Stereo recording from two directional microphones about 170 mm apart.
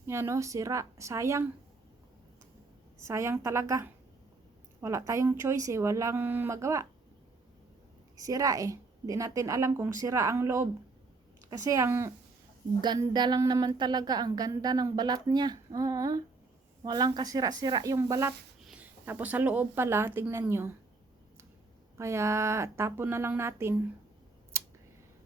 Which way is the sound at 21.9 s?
15° right (ahead or behind).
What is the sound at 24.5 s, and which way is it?
Scissors, 15° right (ahead or behind).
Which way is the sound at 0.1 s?
15° right (ahead or behind).